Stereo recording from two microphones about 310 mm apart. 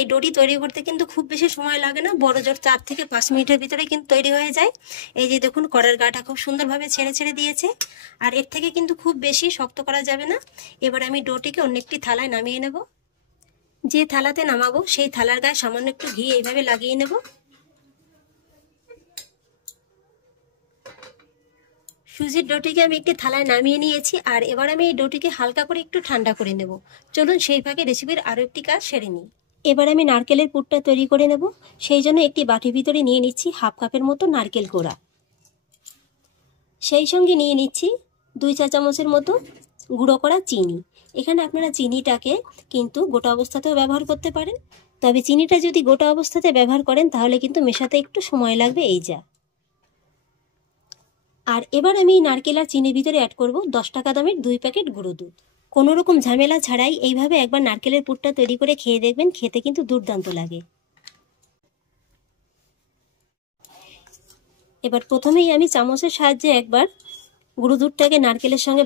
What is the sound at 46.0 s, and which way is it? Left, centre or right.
Speech, centre.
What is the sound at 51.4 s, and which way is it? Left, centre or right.
Speech, centre.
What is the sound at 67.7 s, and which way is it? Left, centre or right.
Speech, left.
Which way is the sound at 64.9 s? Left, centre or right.
Left.